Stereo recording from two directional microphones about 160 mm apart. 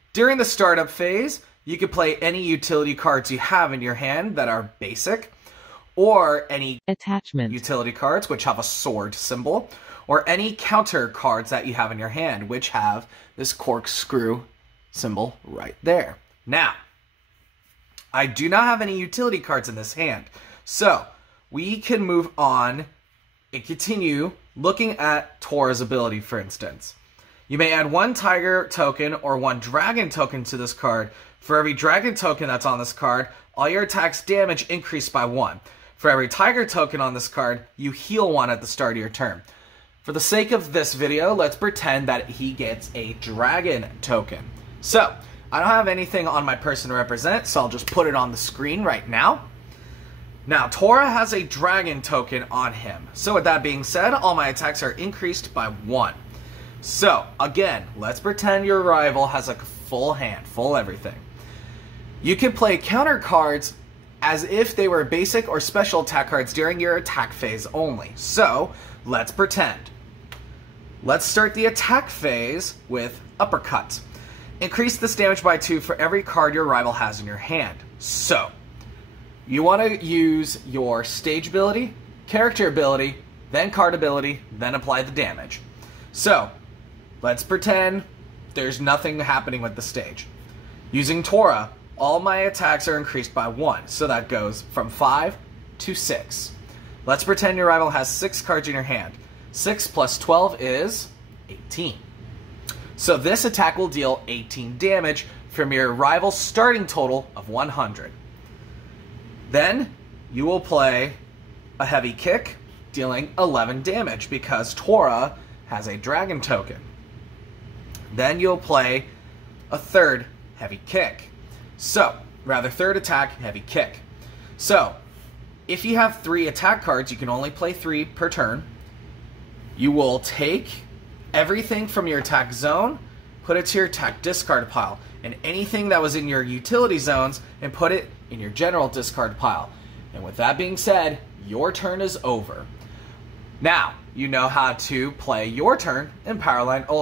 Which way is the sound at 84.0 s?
15° left (ahead or behind).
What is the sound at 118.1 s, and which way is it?
Speech, 15° left (ahead or behind).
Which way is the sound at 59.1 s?
20° left (ahead or behind).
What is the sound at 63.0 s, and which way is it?
Speech, 10° left (ahead or behind).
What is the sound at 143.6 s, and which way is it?
Speech, 5° left (ahead or behind).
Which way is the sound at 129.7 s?
30° left (ahead or behind).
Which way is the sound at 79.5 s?
25° left (ahead or behind).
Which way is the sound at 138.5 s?
30° left (ahead or behind).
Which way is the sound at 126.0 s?
25° left (ahead or behind).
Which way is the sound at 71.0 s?
20° left (ahead or behind).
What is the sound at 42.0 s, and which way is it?
Speech, 15° left (ahead or behind).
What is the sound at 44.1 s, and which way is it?
Speech, 10° left (ahead or behind).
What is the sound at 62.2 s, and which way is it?
Speech, 15° left (ahead or behind).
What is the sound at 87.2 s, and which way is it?
Speech, 25° left (ahead or behind).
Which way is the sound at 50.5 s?
15° left (ahead or behind).